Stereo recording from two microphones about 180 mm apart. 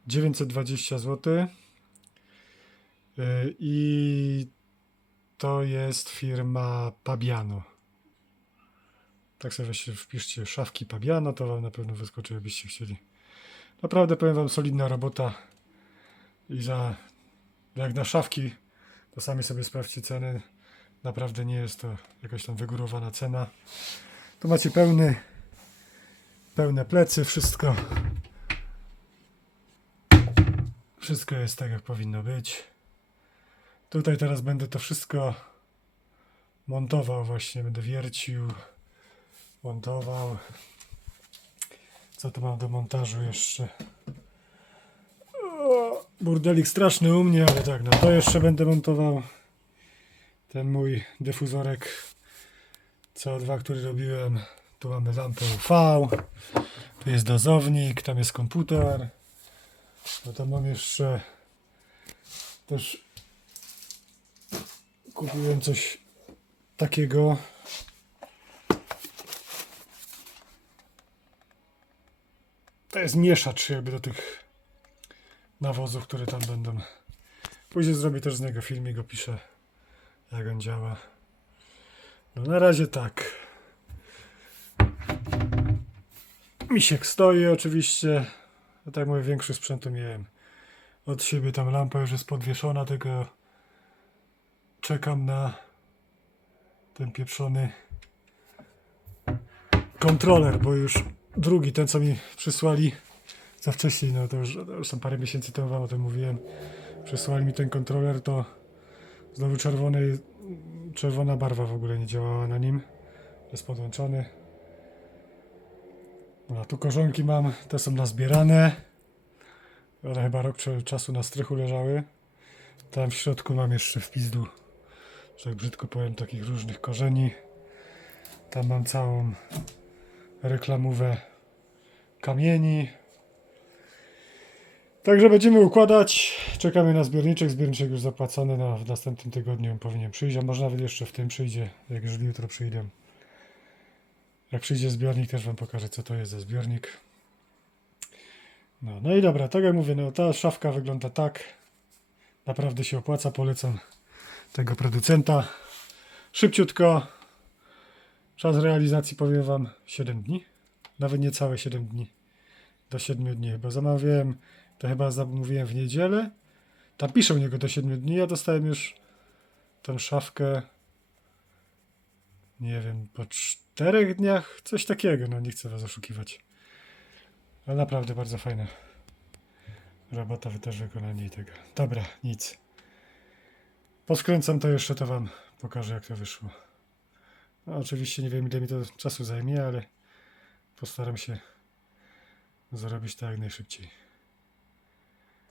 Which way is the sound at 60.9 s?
15° right (ahead or behind).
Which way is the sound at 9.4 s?
Centre (ahead or behind).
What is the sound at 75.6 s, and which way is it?
Speech, 10° right (ahead or behind).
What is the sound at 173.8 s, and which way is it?
Speech, centre (ahead or behind).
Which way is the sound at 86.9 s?
5° left (ahead or behind).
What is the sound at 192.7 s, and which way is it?
Speech, centre (ahead or behind).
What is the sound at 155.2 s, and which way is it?
Speech, 5° right (ahead or behind).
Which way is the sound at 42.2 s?
10° left (ahead or behind).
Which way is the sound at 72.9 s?
10° right (ahead or behind).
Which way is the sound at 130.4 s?
Centre (ahead or behind).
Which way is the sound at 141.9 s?
15° left (ahead or behind).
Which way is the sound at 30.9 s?
5° right (ahead or behind).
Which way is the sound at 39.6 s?
20° right (ahead or behind).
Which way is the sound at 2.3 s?
Centre (ahead or behind).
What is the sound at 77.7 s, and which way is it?
Speech, 5° left (ahead or behind).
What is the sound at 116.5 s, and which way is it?
Speech, 10° left (ahead or behind).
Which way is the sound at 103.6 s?
15° left (ahead or behind).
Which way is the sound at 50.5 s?
5° left (ahead or behind).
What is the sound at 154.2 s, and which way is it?
Speech, 15° left (ahead or behind).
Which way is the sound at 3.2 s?
Centre (ahead or behind).